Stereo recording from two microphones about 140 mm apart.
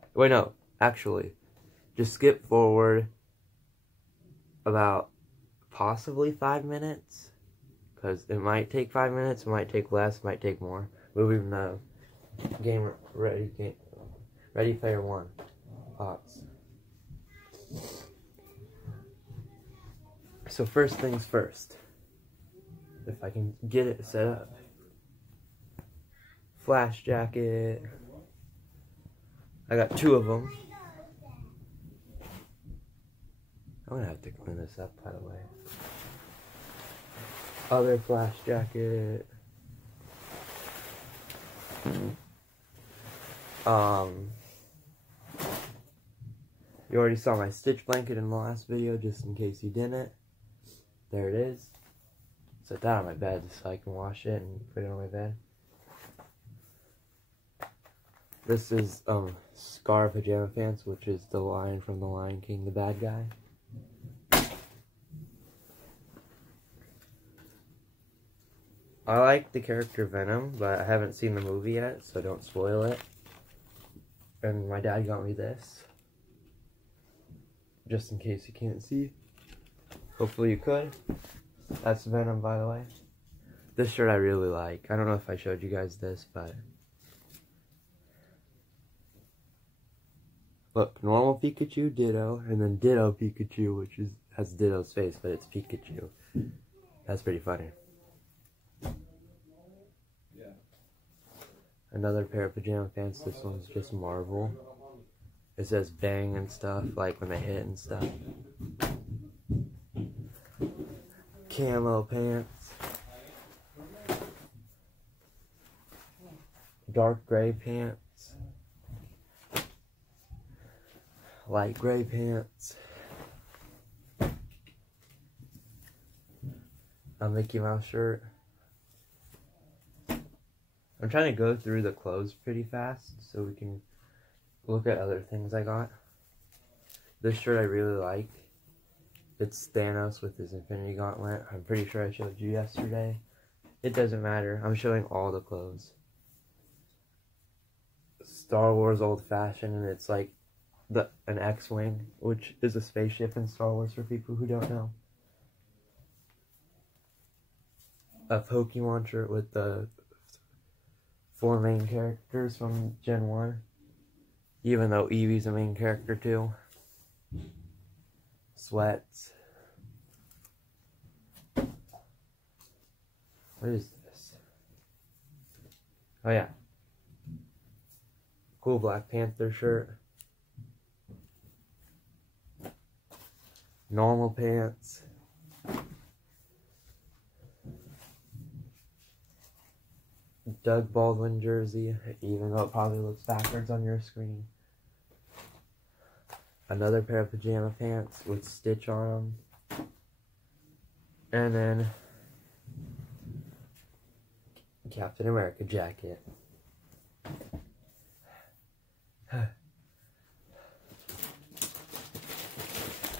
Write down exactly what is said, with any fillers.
Wait, no, actually, just skip forward about possibly five minutes, because it might take five minutes, it might take less, it might take more. Moving the game ready, game, Ready Player One. Thoughts. So first things first, if I can get it set up. Flash jacket. I got two of them. I'm gonna have to clean this up, by the way. Other flash jacket. Um, you already saw my Stitch blanket in the last video, just in case you didn't. There it is. Set that on my bed so I can wash it and put it on my bed. This is um, Scar Pajama Pants, which is the lion from The Lion King, the bad guy. I like the character Venom, but I haven't seen the movie yet, so don't spoil it. And my dad got me this, just in case you can't see. Hopefully you could. That's Venom, by the way. This shirt I really like. I don't know if I showed you guys this, but look, normal Pikachu, Ditto, and then Ditto Pikachu, which is has Ditto's face, but it's Pikachu. That's pretty funny. Another pair of pajama pants. This one's just Marvel. It says bang and stuff, like when they hit and stuff. Camo pants. Dark gray pants. Light gray pants. A Mickey Mouse shirt. I'm trying to go through the clothes pretty fast so we can look at other things I got. This shirt I really like. It's Thanos with his Infinity Gauntlet. I'm pretty sure I showed you yesterday. It doesn't matter. I'm showing all the clothes. Star Wars Old Fashioned, and it's like the an X-Wing, which is a spaceship in Star Wars for people who don't know. A Pokemon shirt with the four main characters from Gen one, even though Eevee's a main character too. Sweats. What is this? Oh yeah. Cool Black Panther shirt. Normal pants. Doug Baldwin jersey, even though it probably looks backwards on your screen. Another pair of pajama pants with Stitch on them. And then Captain America jacket.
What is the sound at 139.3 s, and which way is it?
Speech, 25° right (ahead or behind).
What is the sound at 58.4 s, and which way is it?
Speech, 20° right (ahead or behind).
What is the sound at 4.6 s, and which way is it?
Speech, 15° right (ahead or behind).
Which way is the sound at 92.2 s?
20° right (ahead or behind).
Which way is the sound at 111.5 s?
30° right (ahead or behind).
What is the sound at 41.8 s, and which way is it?
Speech, 5° right (ahead or behind).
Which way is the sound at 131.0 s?
Centre (ahead or behind).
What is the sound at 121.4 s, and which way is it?
Speech, 10° right (ahead or behind).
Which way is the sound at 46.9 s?
5° right (ahead or behind).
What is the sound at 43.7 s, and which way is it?
Speech, 25° right (ahead or behind).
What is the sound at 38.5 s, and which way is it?
Speech, 5° left (ahead or behind).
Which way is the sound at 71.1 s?
15° right (ahead or behind).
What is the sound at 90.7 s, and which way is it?
Speech, 30° right (ahead or behind).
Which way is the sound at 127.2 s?
20° right (ahead or behind).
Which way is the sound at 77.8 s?
5° right (ahead or behind).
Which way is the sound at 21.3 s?
20° right (ahead or behind).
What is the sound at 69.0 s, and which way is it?
Speech, 15° right (ahead or behind).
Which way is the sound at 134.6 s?
10° right (ahead or behind).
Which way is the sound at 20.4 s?
Centre (ahead or behind).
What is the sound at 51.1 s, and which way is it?
Speech, 20° right (ahead or behind).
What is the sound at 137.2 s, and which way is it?
Speech, 15° right (ahead or behind).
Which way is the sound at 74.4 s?
5° right (ahead or behind).